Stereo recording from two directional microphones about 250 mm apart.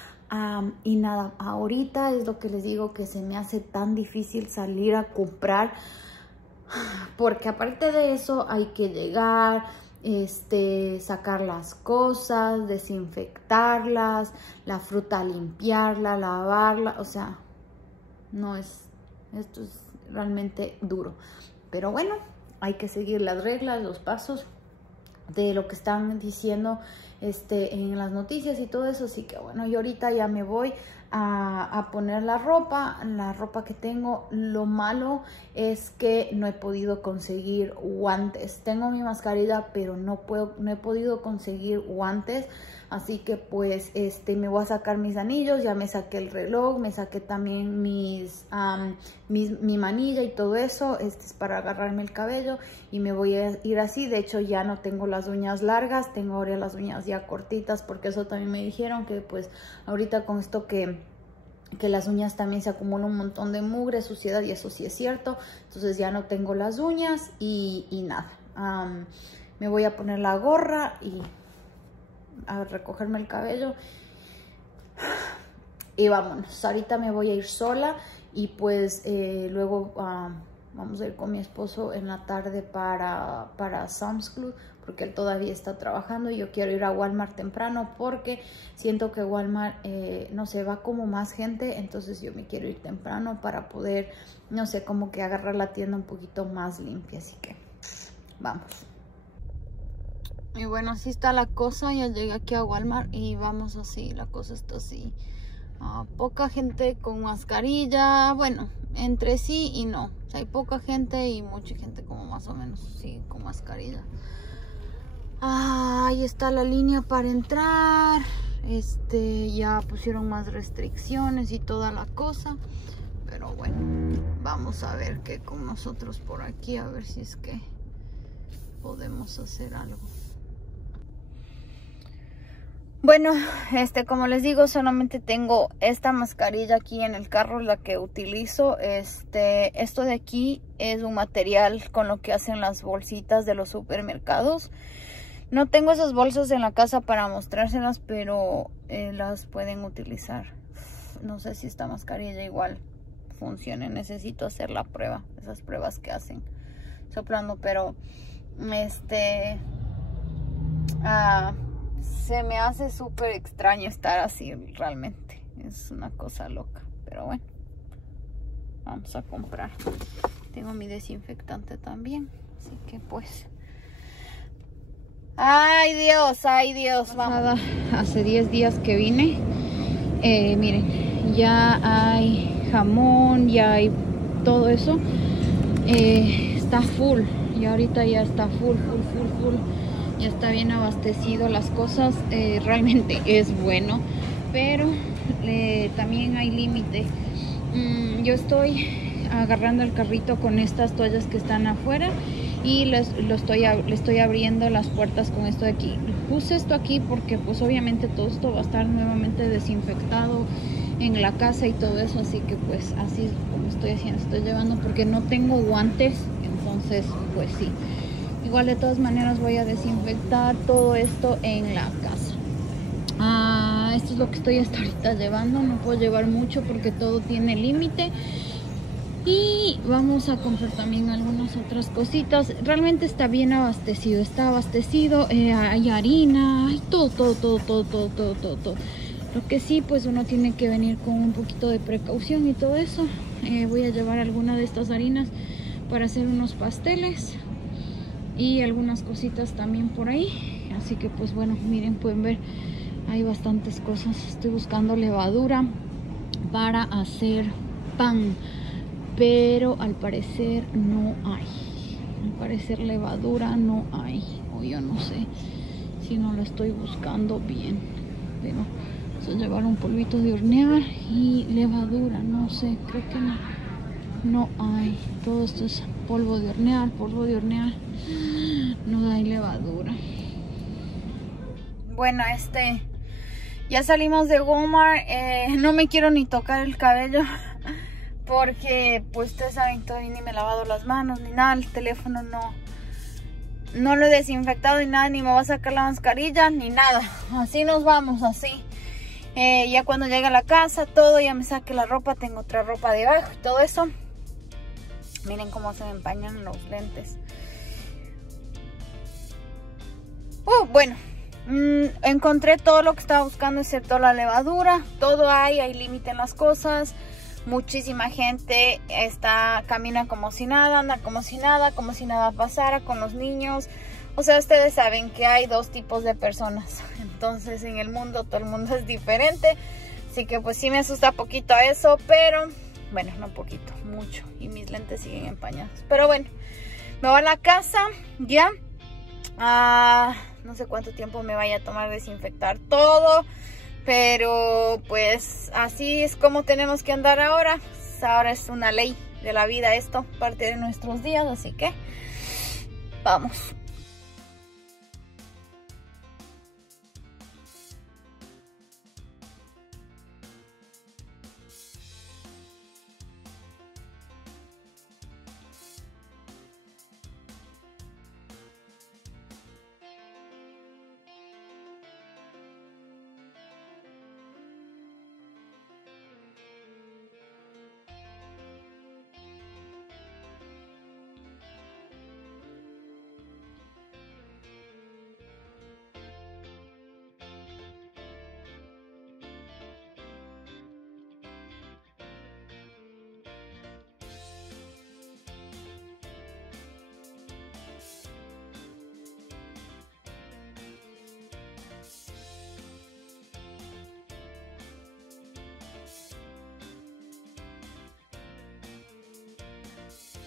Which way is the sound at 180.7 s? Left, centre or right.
Centre.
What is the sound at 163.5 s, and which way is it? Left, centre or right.
A woman's voice, centre.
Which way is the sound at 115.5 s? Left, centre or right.
Centre.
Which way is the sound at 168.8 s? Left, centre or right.
Centre.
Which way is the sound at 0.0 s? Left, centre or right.
Centre.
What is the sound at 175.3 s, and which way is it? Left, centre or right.
A woman's voice, centre.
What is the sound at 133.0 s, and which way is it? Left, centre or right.
A woman's voice, centre.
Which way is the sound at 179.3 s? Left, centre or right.
Centre.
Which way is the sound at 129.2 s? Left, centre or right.
Centre.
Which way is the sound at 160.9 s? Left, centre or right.
Centre.